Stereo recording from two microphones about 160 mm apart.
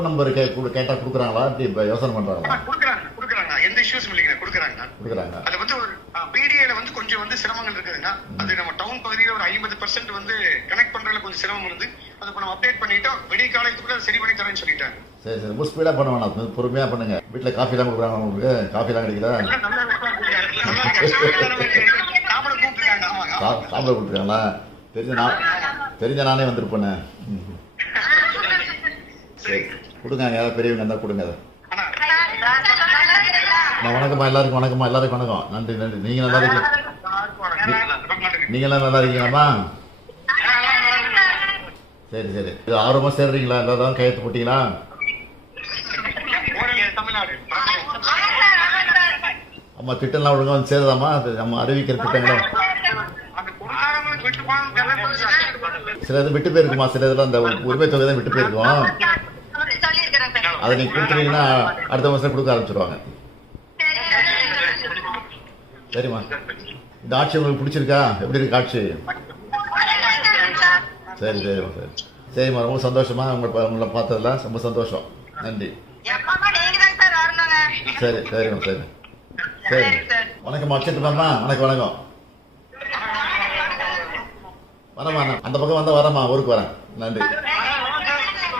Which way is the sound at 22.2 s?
10° left (ahead or behind).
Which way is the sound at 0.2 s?
5° right (ahead or behind).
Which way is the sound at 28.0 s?
15° left (ahead or behind).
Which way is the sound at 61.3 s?
5° right (ahead or behind).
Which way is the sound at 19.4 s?
10° left (ahead or behind).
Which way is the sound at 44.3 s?
5° right (ahead or behind).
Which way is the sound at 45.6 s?
5° left (ahead or behind).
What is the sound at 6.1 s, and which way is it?
A man's voice, 15° left (ahead or behind).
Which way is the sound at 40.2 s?
10° left (ahead or behind).